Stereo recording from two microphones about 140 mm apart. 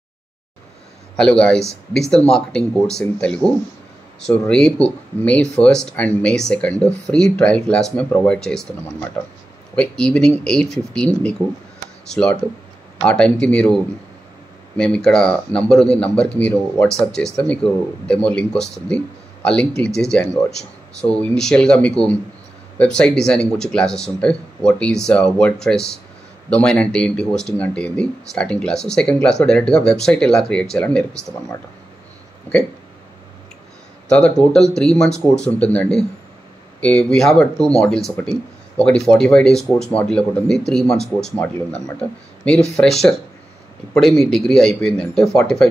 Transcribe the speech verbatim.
Hello guys, digital marketing course in Telugu. So రేపు May first and May second free trial class మేము provide చేస్తున్నాం అనమాట. Okay, evening eight fifteen మీకు slot. ఆ టైంకి మీరు మేము ఇక్కడ నంబర్ ఉంది, నంబర్కి మీరు వాట్సాప్ చేస్తే మీకు డెమో లింక్ వస్తుంది. ఆ లింక్ క్లిక్ చేసి జాయిన్ కావచ్చు. సో ఇనిషియల్గా మీకు వెబ్సైట్ డిజైనింగ్ వచ్చి క్లాసెస్ ఉంటాయి. What is word press, domain అంటే ఏంటి, హోస్టింగ్ అంటే ఏంటి, స్టార్టింగ్ క్లాసు. సెకండ్ క్లాస్లో డైరెక్ట్గా వెబ్సైట్ ఎలా క్రియేట్ చేయాలని నేర్పిస్తాం అనమాట. ఓకే, తర్వాత టోటల్ త్రీ మంత్స్ కోర్స్ ఉంటుందండి. We have a two modules. ఒకటి ఒకటి forty five days course module ఒకటి ఉంది, త్రీ మంత్స్ కోర్స్ మాడ్యూల్ ఉందన్నమాట. మీరు ఫ్రెషర్, ఇప్పుడే మీ డిగ్రీ అయిపోయిందంటే ఫార్టీ ఫైవ్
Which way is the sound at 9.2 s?
15° left (ahead or behind).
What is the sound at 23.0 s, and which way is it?
Speech, 5° left (ahead or behind).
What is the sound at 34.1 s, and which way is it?
Speech, 5° left (ahead or behind).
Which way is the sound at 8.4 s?
5° left (ahead or behind).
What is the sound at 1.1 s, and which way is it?
Speech, 5° left (ahead or behind).